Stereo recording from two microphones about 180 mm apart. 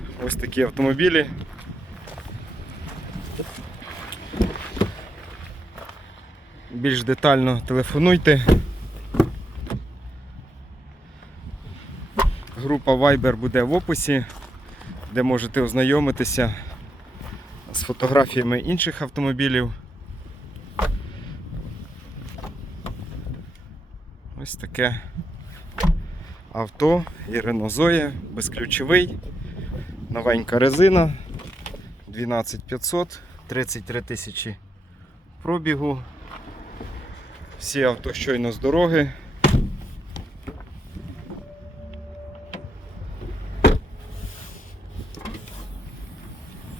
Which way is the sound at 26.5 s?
20° left (ahead or behind).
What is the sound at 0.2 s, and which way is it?
Speech, 10° left (ahead or behind).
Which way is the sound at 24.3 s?
10° left (ahead or behind).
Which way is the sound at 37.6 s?
Centre (ahead or behind).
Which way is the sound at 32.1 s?
20° left (ahead or behind).